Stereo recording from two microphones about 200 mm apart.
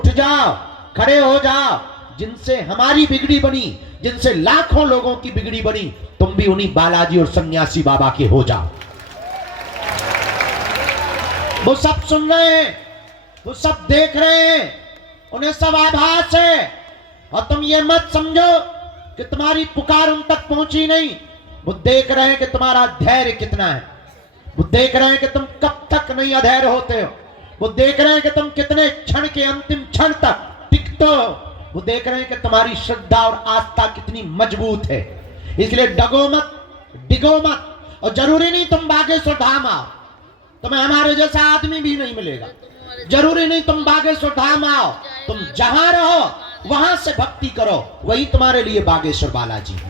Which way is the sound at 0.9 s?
25° left (ahead or behind).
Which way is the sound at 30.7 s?
30° left (ahead or behind).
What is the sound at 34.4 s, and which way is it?
A man's voice, 30° left (ahead or behind).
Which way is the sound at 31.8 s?
30° left (ahead or behind).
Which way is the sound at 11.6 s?
30° left (ahead or behind).